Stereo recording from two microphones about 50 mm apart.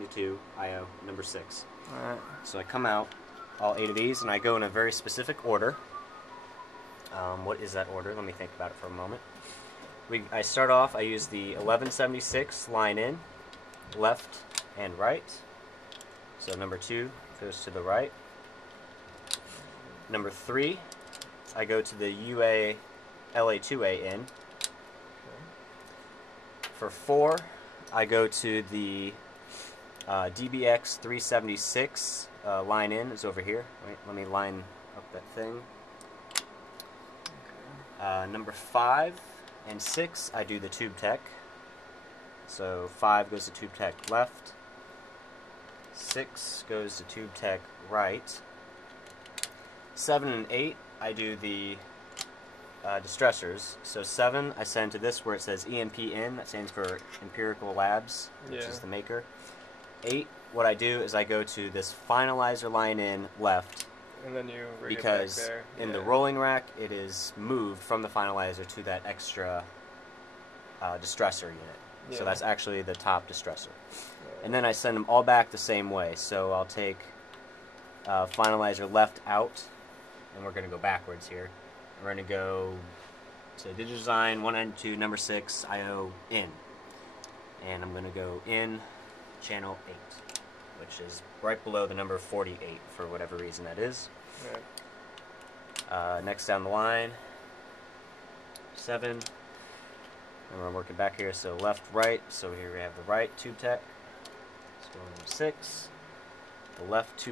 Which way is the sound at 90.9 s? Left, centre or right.
Left.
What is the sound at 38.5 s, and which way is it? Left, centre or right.
Speech, left.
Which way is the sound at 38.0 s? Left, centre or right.
Left.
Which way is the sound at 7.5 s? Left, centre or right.
Left.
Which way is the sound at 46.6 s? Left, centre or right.
Left.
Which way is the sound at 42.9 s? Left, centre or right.
Left.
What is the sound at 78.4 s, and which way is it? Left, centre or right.
Speech, left.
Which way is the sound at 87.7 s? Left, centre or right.
Left.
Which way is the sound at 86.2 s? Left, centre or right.
Left.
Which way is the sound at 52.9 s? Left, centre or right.
Left.